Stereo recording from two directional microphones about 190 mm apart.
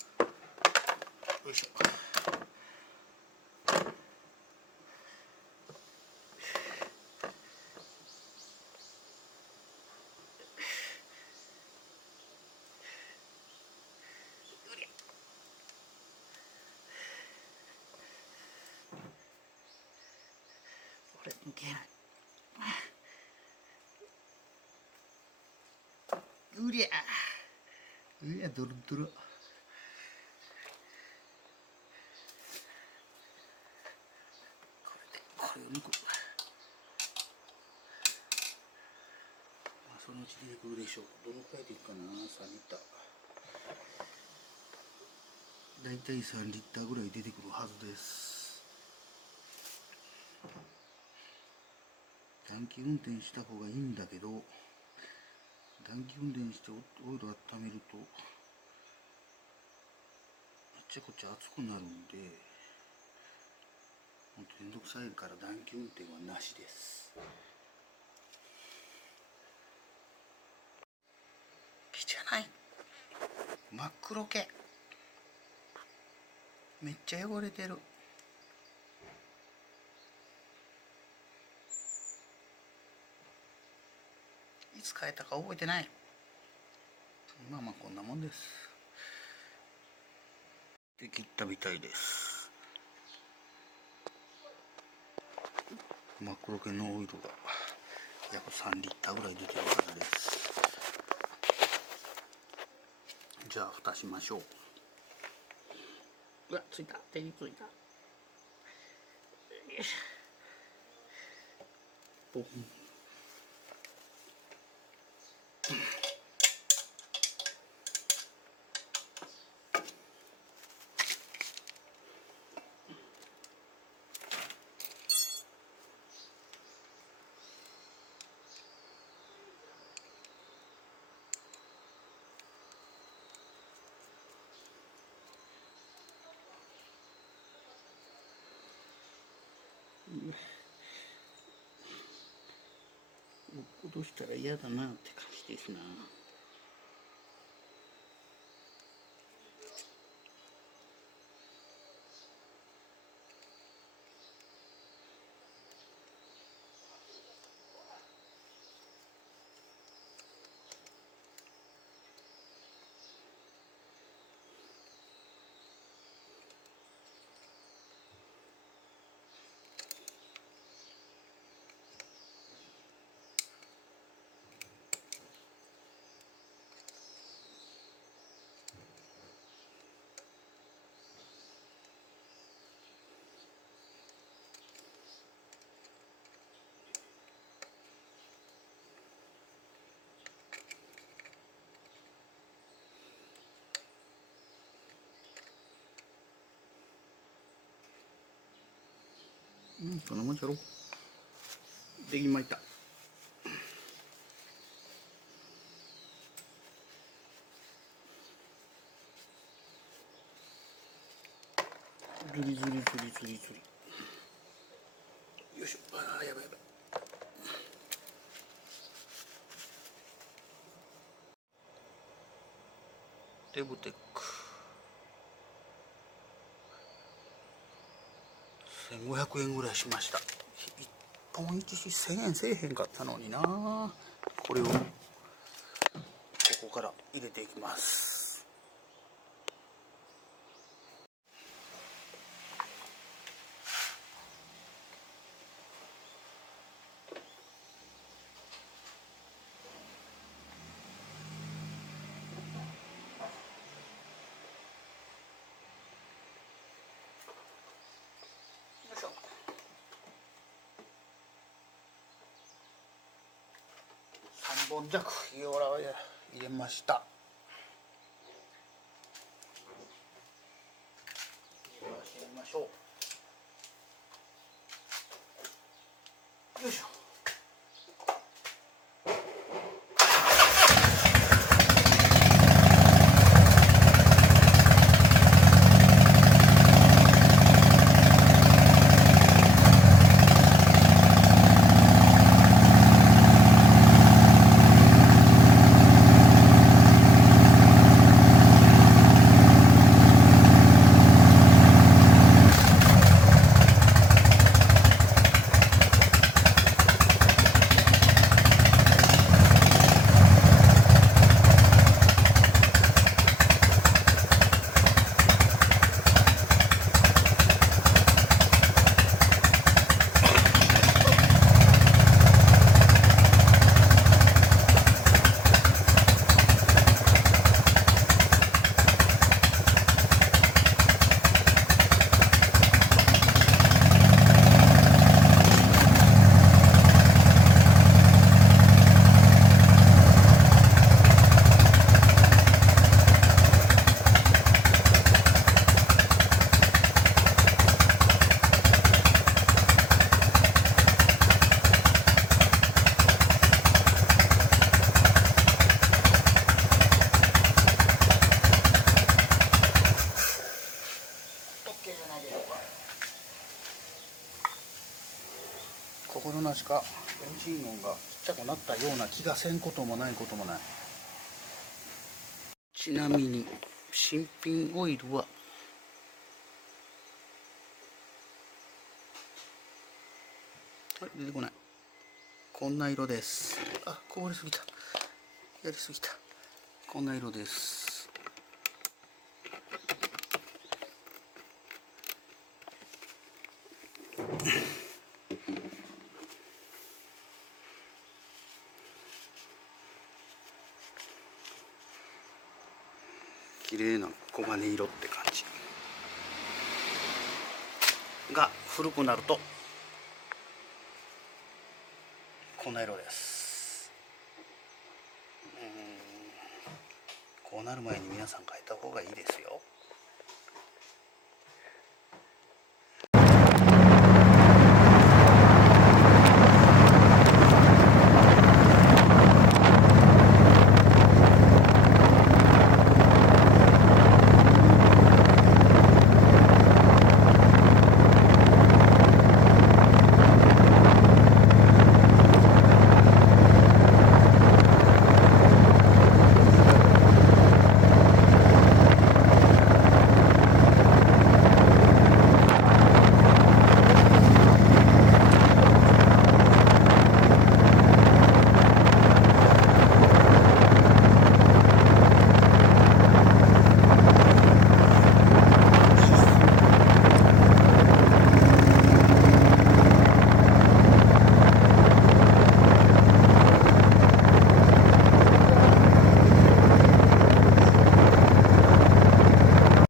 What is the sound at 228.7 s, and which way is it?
Speech, centre (ahead or behind).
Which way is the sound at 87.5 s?
Centre (ahead or behind).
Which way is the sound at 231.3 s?
15° right (ahead or behind).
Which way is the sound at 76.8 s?
Centre (ahead or behind).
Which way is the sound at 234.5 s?
15° right (ahead or behind).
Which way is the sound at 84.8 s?
Centre (ahead or behind).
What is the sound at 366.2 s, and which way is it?
Speech, 20° right (ahead or behind).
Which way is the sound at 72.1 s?
Centre (ahead or behind).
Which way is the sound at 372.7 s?
5° right (ahead or behind).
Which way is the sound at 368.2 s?
15° right (ahead or behind).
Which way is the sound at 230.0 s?
5° right (ahead or behind).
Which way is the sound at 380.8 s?
Centre (ahead or behind).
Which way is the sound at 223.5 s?
Centre (ahead or behind).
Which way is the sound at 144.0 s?
35° right (ahead or behind).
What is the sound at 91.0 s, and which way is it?
Speech, 10° right (ahead or behind).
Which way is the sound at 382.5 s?
Centre (ahead or behind).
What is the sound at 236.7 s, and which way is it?
Speech, 5° right (ahead or behind).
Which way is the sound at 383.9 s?
25° right (ahead or behind).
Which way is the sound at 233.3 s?
30° right (ahead or behind).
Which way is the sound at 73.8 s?
Centre (ahead or behind).